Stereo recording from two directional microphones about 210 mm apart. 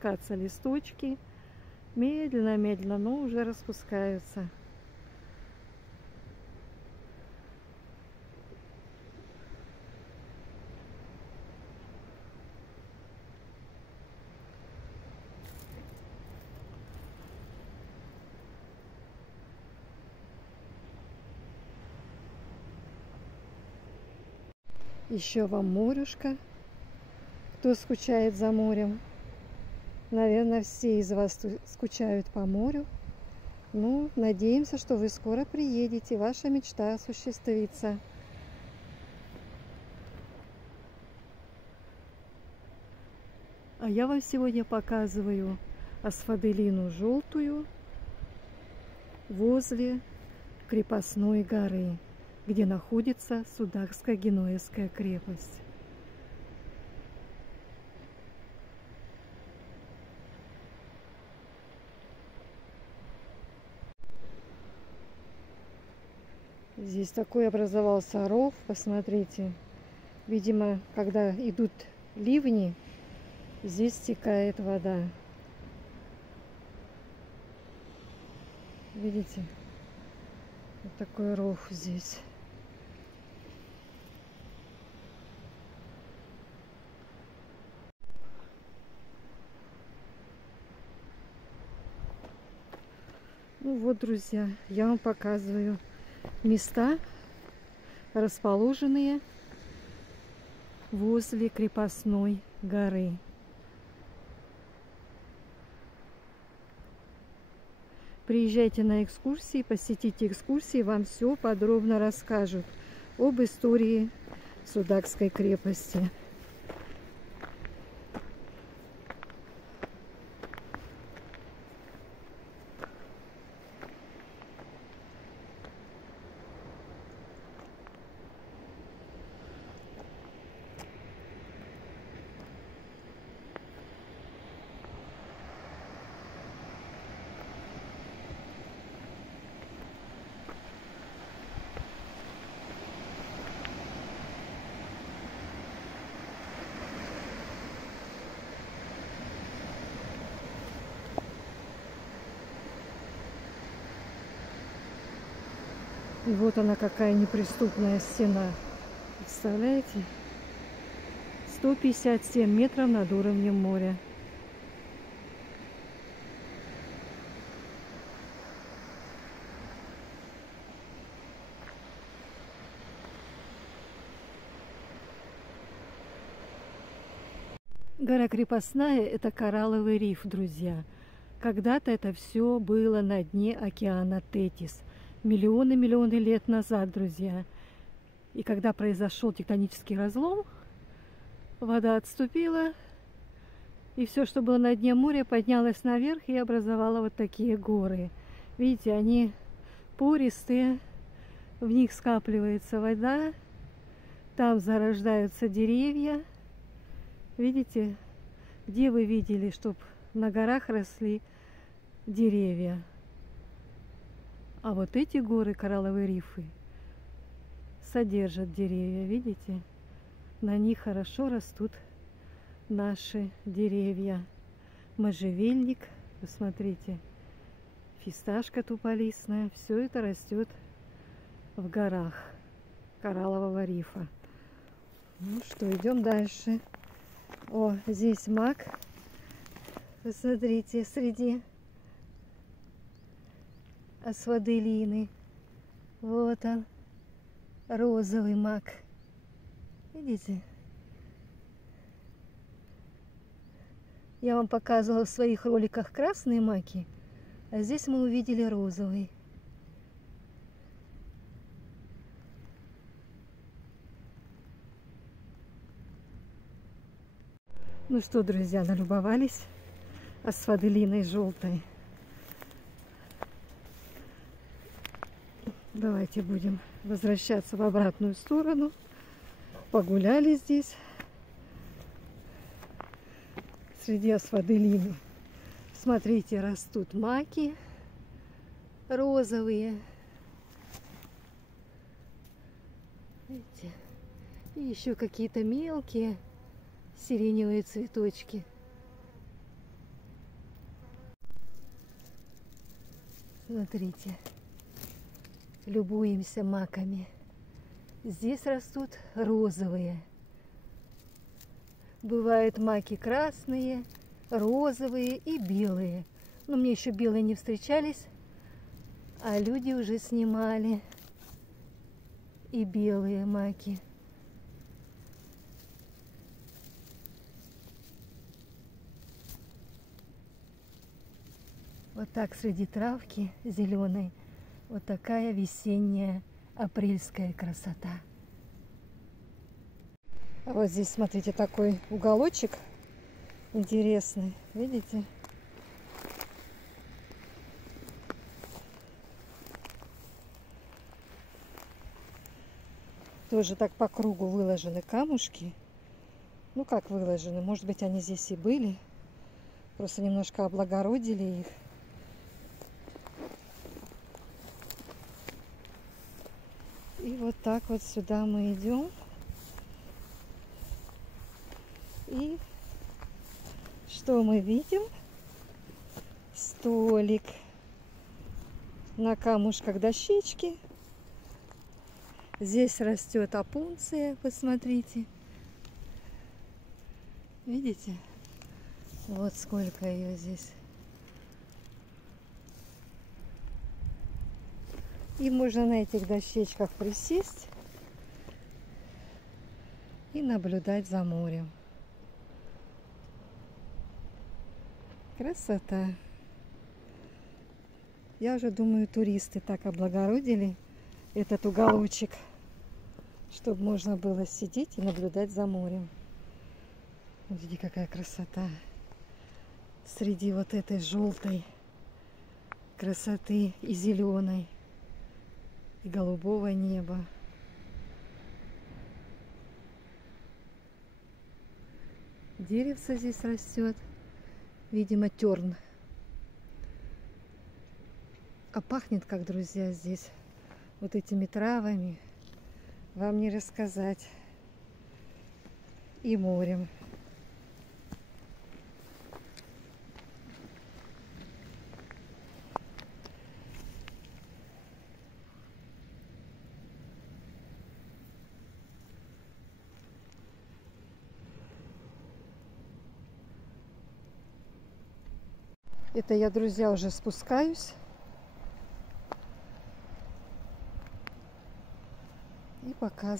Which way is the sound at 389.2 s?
Centre (ahead or behind).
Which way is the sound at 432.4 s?
5° right (ahead or behind).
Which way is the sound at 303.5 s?
5° left (ahead or behind).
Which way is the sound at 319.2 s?
5° left (ahead or behind).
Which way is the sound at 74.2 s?
Centre (ahead or behind).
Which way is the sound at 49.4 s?
10° left (ahead or behind).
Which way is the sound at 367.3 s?
Centre (ahead or behind).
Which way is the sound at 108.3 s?
5° left (ahead or behind).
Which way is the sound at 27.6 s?
5° left (ahead or behind).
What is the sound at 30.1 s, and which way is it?
Speech, 5° left (ahead or behind).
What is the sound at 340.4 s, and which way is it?
Speech, centre (ahead or behind).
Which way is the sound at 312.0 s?
5° left (ahead or behind).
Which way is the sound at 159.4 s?
Centre (ahead or behind).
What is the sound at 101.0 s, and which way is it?
Speech, centre (ahead or behind).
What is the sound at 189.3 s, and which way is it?
Speech, 5° left (ahead or behind).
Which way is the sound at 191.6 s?
Centre (ahead or behind).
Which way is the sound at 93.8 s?
5° left (ahead or behind).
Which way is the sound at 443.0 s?
Centre (ahead or behind).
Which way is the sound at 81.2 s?
Centre (ahead or behind).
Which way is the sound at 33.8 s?
10° left (ahead or behind).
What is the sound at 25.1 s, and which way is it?
Speech, 5° left (ahead or behind).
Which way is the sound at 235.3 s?
10° left (ahead or behind).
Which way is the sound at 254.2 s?
5° left (ahead or behind).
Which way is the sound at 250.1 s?
10° left (ahead or behind).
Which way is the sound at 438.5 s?
Centre (ahead or behind).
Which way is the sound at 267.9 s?
10° left (ahead or behind).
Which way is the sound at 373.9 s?
Centre (ahead or behind).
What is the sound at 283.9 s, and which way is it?
Speech, centre (ahead or behind).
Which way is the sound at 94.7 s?
Centre (ahead or behind).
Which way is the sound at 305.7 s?
5° left (ahead or behind).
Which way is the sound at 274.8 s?
10° left (ahead or behind).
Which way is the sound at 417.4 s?
Centre (ahead or behind).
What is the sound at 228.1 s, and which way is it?
Speech, 5° left (ahead or behind).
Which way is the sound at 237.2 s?
Centre (ahead or behind).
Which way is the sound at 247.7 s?
5° left (ahead or behind).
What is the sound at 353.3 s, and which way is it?
Speech, 5° right (ahead or behind).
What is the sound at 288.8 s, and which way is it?
Speech, centre (ahead or behind).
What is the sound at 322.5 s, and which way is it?
Speech, 5° left (ahead or behind).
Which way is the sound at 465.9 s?
Centre (ahead or behind).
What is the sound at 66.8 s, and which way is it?
Speech, 5° right (ahead or behind).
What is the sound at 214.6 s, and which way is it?
Speech, centre (ahead or behind).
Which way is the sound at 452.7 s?
20° left (ahead or behind).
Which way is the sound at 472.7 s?
5° left (ahead or behind).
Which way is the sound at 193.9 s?
5° left (ahead or behind).